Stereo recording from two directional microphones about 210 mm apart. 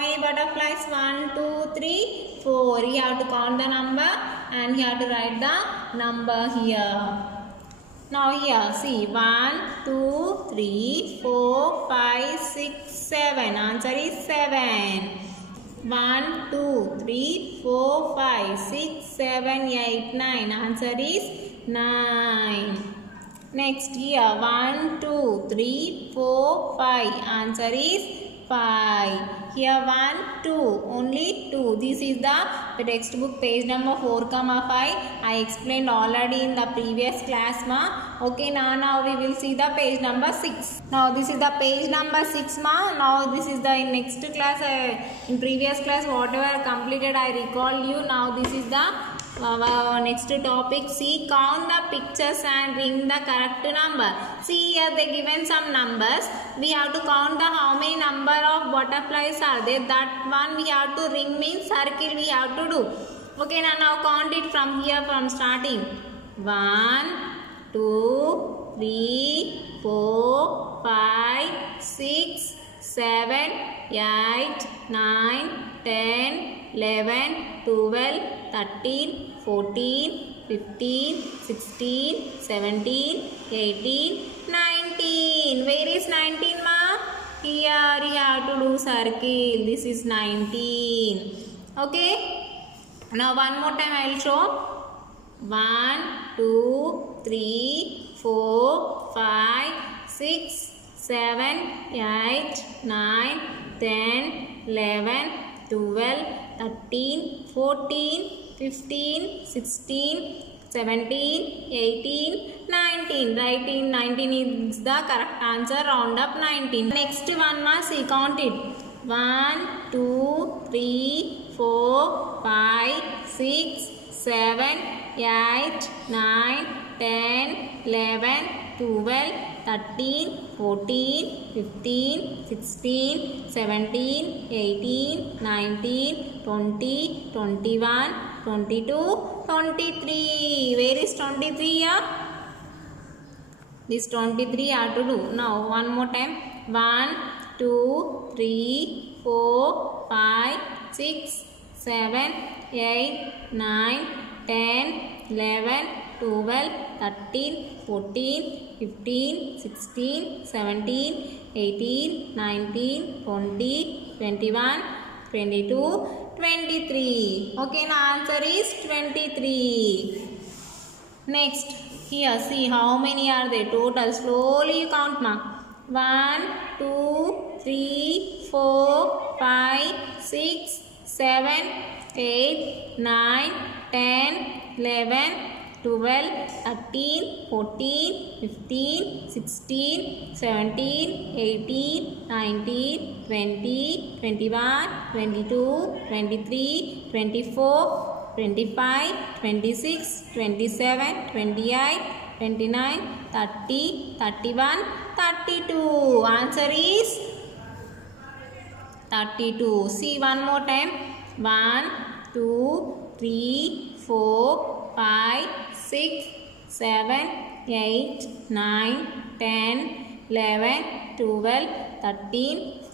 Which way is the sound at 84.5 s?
30° right (ahead or behind).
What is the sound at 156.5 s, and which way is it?
A woman's voice, 25° right (ahead or behind).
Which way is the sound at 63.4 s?
30° right (ahead or behind).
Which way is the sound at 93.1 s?
35° right (ahead or behind).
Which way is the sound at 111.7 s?
30° right (ahead or behind).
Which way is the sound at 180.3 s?
25° right (ahead or behind).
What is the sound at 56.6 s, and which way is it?
A woman's voice, 30° right (ahead or behind).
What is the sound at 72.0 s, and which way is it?
A woman's voice, 30° right (ahead or behind).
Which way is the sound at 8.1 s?
30° right (ahead or behind).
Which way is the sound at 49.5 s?
25° right (ahead or behind).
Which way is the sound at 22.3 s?
30° right (ahead or behind).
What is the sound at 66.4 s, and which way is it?
A woman's voice, 30° right (ahead or behind).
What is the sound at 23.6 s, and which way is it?
A woman's voice, 30° right (ahead or behind).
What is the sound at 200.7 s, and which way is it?
A woman's voice, 25° right (ahead or behind).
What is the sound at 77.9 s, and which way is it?
A woman's voice, 30° right (ahead or behind).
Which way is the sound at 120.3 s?
25° right (ahead or behind).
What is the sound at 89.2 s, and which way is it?
A woman's voice, 30° right (ahead or behind).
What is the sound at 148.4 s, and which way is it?
A woman's voice, 25° right (ahead or behind).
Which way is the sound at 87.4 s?
35° right (ahead or behind).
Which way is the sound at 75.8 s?
30° right (ahead or behind).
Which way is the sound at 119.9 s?
10° right (ahead or behind).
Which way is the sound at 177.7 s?
30° right (ahead or behind).